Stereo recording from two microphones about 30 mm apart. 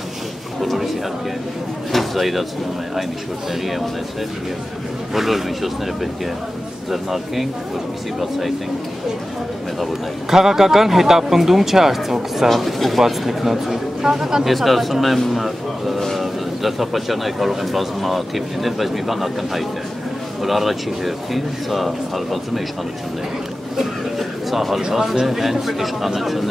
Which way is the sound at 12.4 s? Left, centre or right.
Centre.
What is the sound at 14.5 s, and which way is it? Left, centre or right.
A man's voice, centre.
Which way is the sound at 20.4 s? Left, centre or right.
Centre.